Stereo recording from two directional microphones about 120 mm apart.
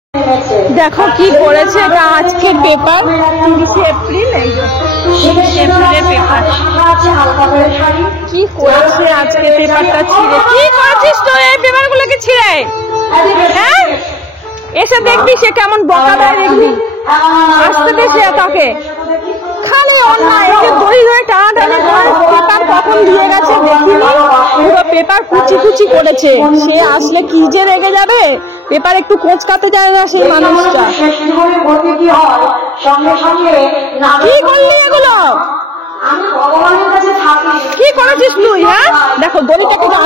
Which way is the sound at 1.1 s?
Centre (ahead or behind).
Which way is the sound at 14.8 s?
15° right (ahead or behind).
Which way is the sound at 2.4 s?
45° right (ahead or behind).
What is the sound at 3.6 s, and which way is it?
A woman's voice, 15° right (ahead or behind).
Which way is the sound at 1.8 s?
15° right (ahead or behind).